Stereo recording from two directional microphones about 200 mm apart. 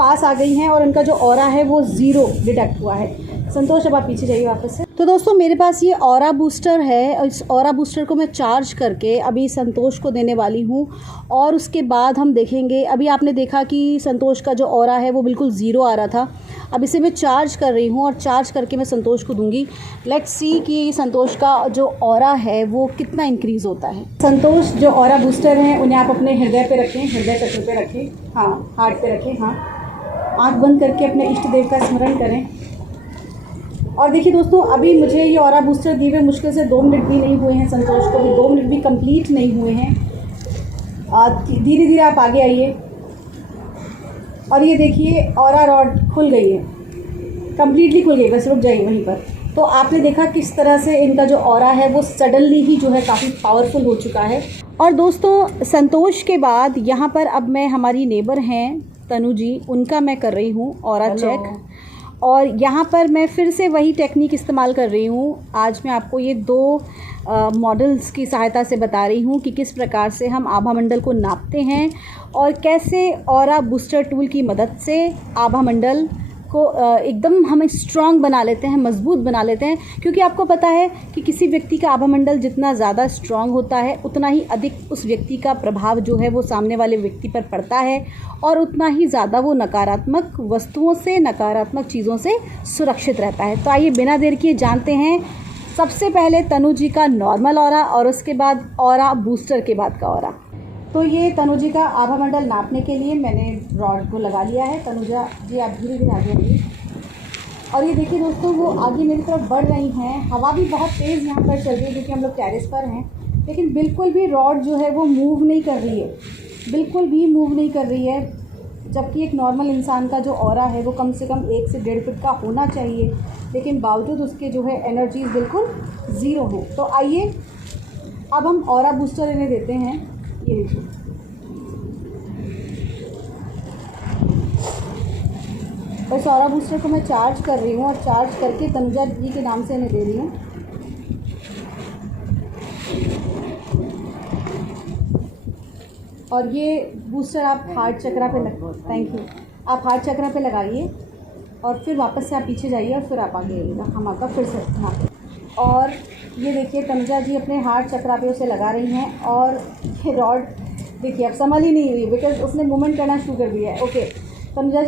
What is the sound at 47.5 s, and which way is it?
A woman's voice, 60° right (ahead or behind).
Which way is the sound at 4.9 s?
Centre (ahead or behind).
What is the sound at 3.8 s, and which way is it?
A woman's voice, 30° right (ahead or behind).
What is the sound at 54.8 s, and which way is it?
A woman's voice, 5° right (ahead or behind).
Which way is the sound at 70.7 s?
10° right (ahead or behind).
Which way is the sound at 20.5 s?
20° right (ahead or behind).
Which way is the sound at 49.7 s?
60° right (ahead or behind).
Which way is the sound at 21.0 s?
5° right (ahead or behind).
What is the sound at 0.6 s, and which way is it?
A woman's voice, 55° right (ahead or behind).